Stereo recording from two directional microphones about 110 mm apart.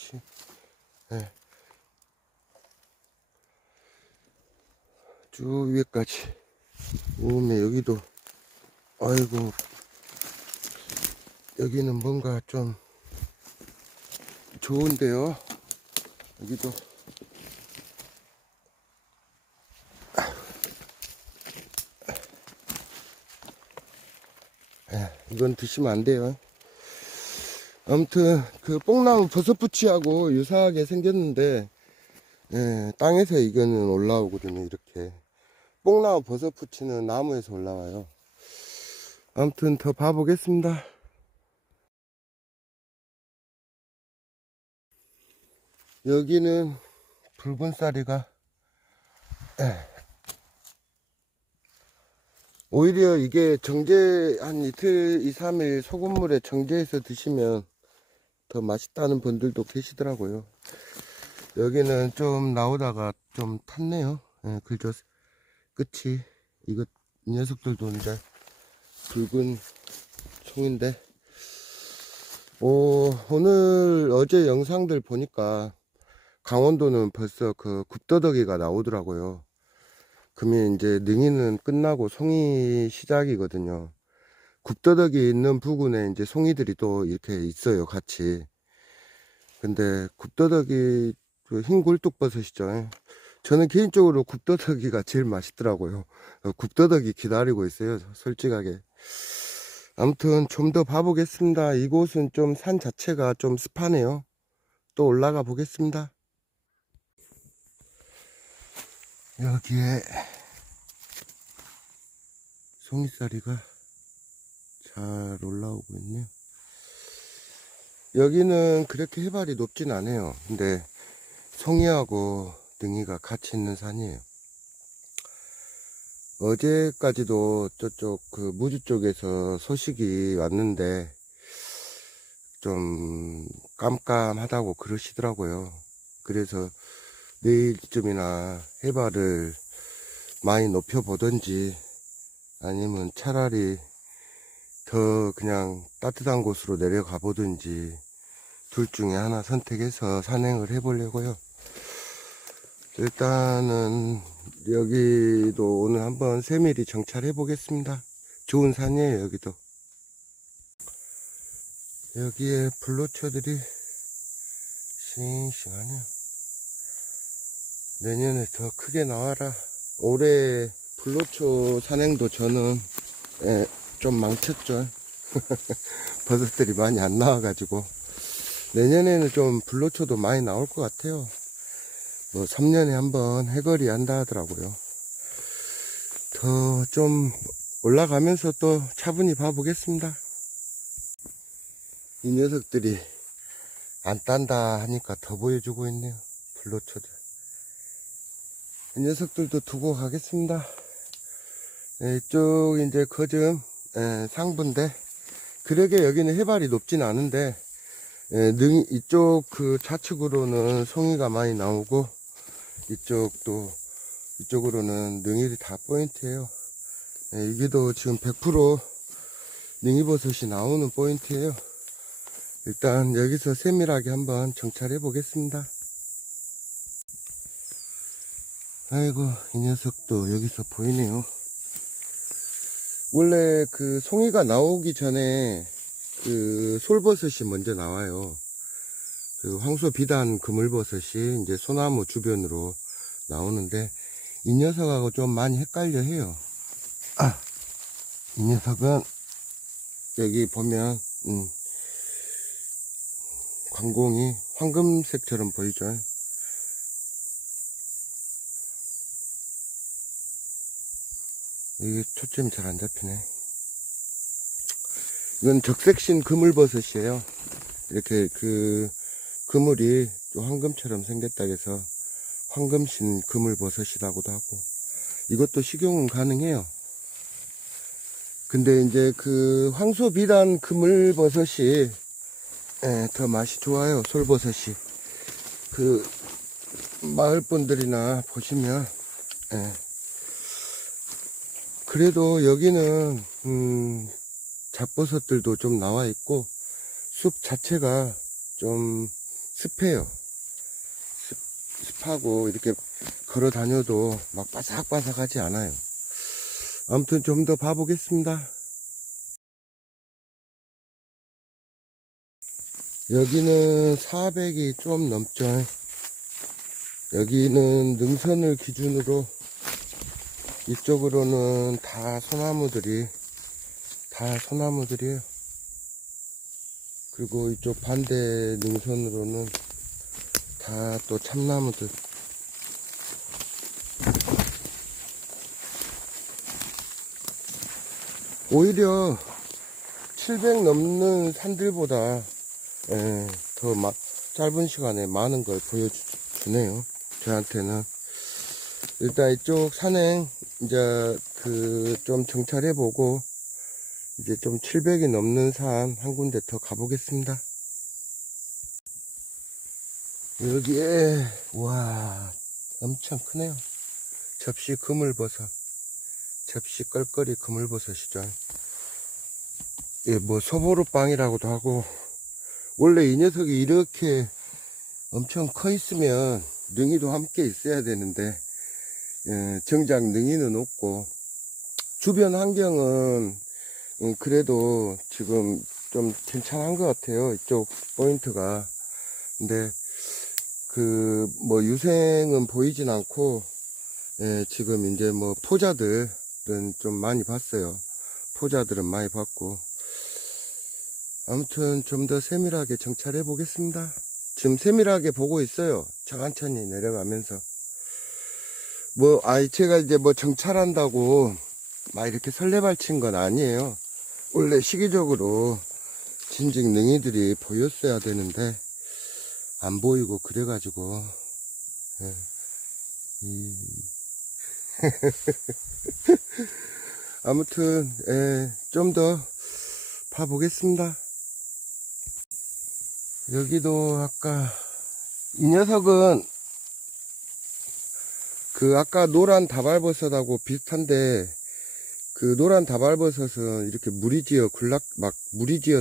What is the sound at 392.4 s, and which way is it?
Speech, 40° right (ahead or behind).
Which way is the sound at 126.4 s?
30° right (ahead or behind).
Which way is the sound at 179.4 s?
30° right (ahead or behind).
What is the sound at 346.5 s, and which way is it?
Speech, 40° right (ahead or behind).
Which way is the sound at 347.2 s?
15° right (ahead or behind).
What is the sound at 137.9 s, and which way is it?
Speech, 25° right (ahead or behind).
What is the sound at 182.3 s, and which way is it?
Speech, 45° right (ahead or behind).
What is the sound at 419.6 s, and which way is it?
Speech, 50° right (ahead or behind).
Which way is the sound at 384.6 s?
20° right (ahead or behind).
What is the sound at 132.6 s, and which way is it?
Speech, 25° right (ahead or behind).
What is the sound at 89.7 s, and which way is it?
Speech, 40° right (ahead or behind).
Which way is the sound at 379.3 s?
10° right (ahead or behind).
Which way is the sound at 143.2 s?
40° right (ahead or behind).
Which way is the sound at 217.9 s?
55° right (ahead or behind).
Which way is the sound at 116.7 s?
30° right (ahead or behind).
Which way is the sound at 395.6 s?
30° right (ahead or behind).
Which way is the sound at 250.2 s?
25° right (ahead or behind).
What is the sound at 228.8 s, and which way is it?
Speech, 20° right (ahead or behind).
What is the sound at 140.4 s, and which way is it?
Speech, 35° right (ahead or behind).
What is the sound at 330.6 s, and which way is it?
Speech, 40° right (ahead or behind).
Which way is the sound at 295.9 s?
55° right (ahead or behind).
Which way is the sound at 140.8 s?
35° right (ahead or behind).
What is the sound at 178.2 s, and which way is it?
Snake, 45° right (ahead or behind).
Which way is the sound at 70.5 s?
80° right.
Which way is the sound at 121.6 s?
35° right (ahead or behind).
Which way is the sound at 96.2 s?
35° right (ahead or behind).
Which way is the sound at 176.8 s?
45° right (ahead or behind).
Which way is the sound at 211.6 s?
35° right (ahead or behind).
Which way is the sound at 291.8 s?
25° right (ahead or behind).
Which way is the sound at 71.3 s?
60° right (ahead or behind).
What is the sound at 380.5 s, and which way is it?
Speech, 30° right (ahead or behind).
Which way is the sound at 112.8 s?
35° right (ahead or behind).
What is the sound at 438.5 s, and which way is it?
Speech, 20° right (ahead or behind).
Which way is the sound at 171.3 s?
65° right (ahead or behind).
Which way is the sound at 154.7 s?
10° right (ahead or behind).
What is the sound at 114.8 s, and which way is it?
Speech, 35° right (ahead or behind).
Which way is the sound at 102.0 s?
15° left (ahead or behind).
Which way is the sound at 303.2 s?
25° right (ahead or behind).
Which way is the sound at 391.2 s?
20° right (ahead or behind).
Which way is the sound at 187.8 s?
15° right (ahead or behind).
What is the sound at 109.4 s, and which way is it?
Speech, 20° right (ahead or behind).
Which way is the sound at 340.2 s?
35° right (ahead or behind).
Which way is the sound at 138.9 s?
20° right (ahead or behind).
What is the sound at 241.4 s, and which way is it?
Speech, 25° right (ahead or behind).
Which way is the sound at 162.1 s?
30° right (ahead or behind).